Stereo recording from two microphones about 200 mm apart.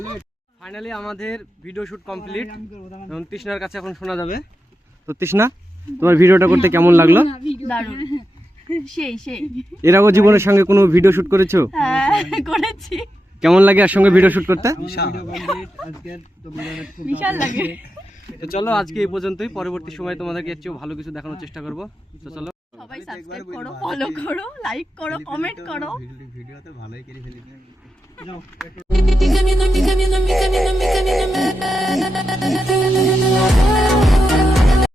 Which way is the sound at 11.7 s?
5° left (ahead or behind).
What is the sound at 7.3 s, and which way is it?
A woman's voice, 30° left (ahead or behind).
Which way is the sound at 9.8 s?
10° right (ahead or behind).